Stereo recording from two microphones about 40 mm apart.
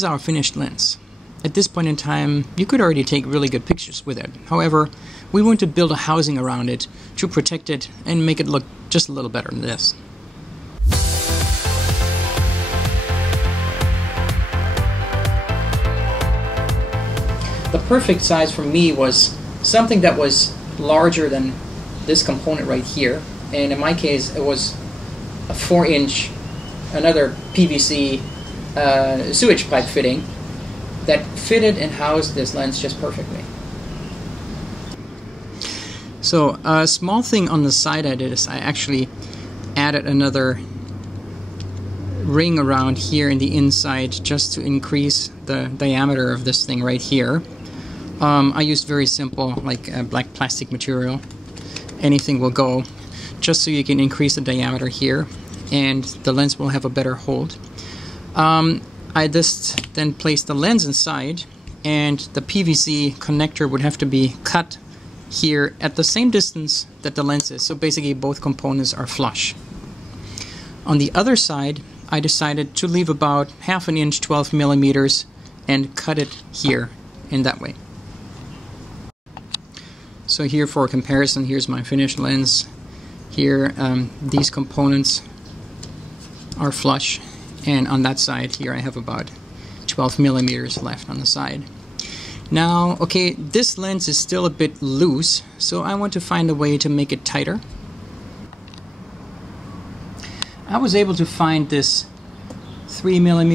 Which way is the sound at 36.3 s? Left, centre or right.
Centre.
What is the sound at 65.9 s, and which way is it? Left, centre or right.
Speech, centre.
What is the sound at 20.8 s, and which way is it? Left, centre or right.
Speech, centre.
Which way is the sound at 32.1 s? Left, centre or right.
Centre.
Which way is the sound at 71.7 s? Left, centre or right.
Centre.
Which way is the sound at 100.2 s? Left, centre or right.
Centre.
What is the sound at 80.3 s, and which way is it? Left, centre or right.
Speech, centre.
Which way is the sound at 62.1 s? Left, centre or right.
Centre.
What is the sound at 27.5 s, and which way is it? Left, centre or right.
Speech, left.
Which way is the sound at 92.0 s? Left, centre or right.
Centre.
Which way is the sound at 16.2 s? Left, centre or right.
Centre.